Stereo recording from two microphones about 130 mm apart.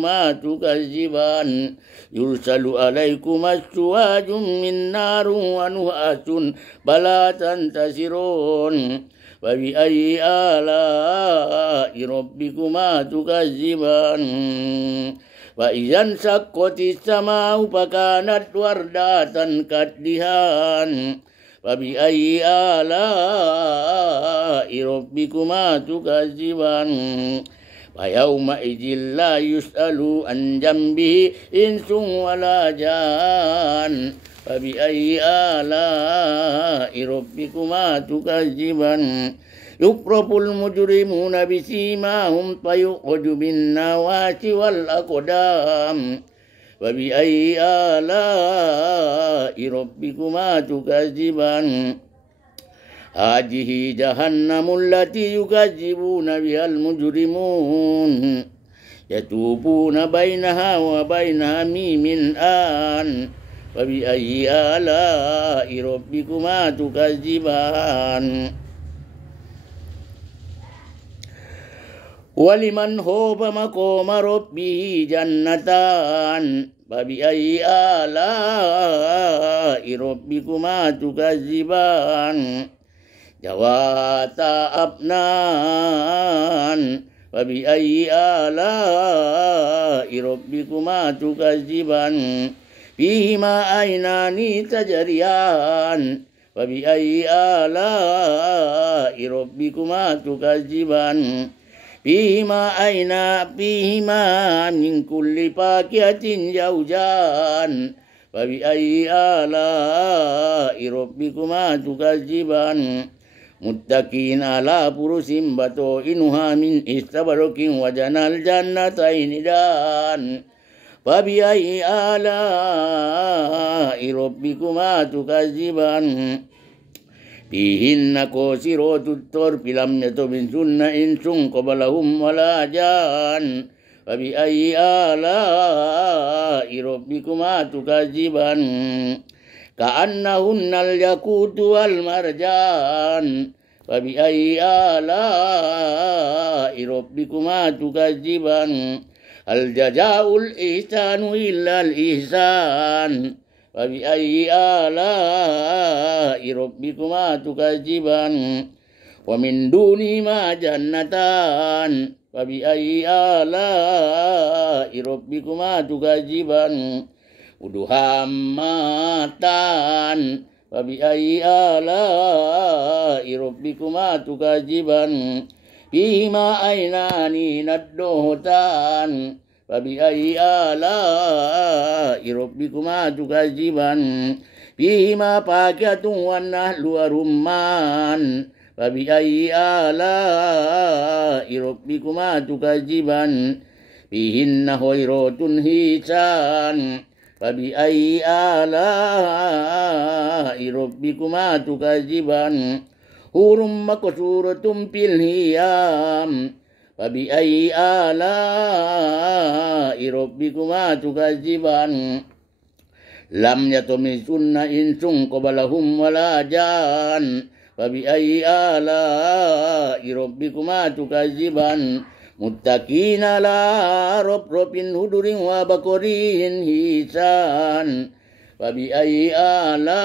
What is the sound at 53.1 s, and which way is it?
Speech, 25° left (ahead or behind).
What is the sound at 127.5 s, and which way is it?
Speech, 25° left (ahead or behind).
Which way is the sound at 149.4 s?
25° left (ahead or behind).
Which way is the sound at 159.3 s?
30° left (ahead or behind).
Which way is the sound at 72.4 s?
25° left (ahead or behind).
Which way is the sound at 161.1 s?
35° left (ahead or behind).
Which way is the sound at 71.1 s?
25° left (ahead or behind).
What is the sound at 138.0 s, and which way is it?
Speech, 25° left (ahead or behind).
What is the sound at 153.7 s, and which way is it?
Speech, 25° left (ahead or behind).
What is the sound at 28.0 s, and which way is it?
Speech, 15° left (ahead or behind).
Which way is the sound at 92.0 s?
25° left (ahead or behind).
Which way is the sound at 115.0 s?
25° left (ahead or behind).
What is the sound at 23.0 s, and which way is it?
Carnatic music, 25° left (ahead or behind).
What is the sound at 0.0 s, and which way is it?
Speech, 20° left (ahead or behind).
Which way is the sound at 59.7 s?
25° left (ahead or behind).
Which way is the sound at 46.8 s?
25° left (ahead or behind).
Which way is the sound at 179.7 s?
30° left (ahead or behind).